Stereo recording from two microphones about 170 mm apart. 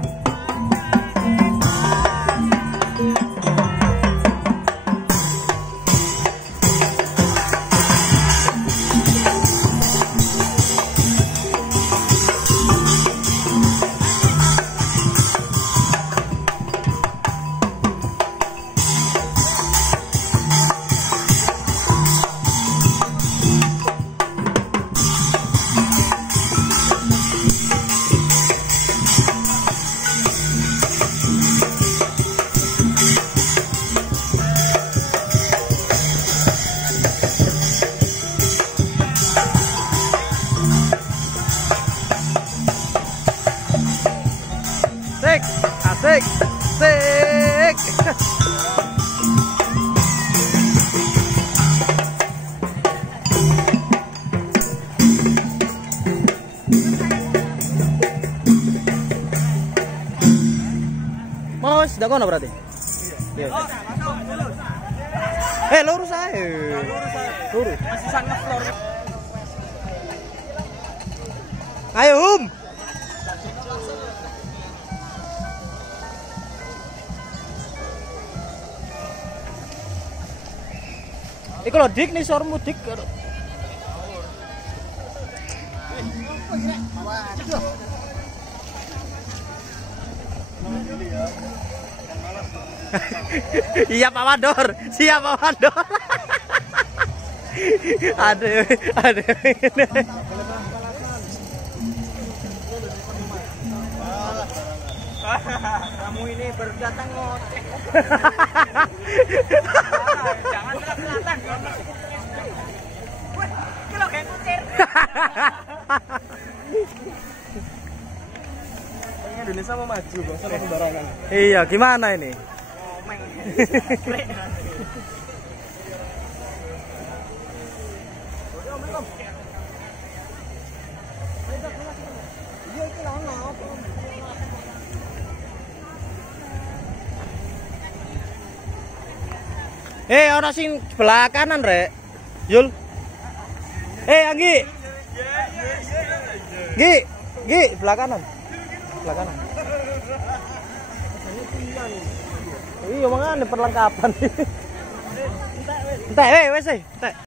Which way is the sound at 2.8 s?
30° right (ahead or behind).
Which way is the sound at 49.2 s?
35° right (ahead or behind).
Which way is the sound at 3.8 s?
10° right (ahead or behind).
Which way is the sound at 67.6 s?
15° right (ahead or behind).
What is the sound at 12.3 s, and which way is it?
Music, 30° right (ahead or behind).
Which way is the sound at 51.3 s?
50° right (ahead or behind).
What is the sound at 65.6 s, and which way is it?
Speech, 5° right (ahead or behind).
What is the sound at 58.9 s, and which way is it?
Music, 90° right.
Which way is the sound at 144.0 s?
10° left (ahead or behind).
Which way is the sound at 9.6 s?
30° right (ahead or behind).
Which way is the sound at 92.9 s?
10° left (ahead or behind).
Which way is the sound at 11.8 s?
50° right (ahead or behind).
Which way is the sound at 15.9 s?
30° right (ahead or behind).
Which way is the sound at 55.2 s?
75° right (ahead or behind).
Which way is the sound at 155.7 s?
50° right (ahead or behind).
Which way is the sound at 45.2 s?
5° right (ahead or behind).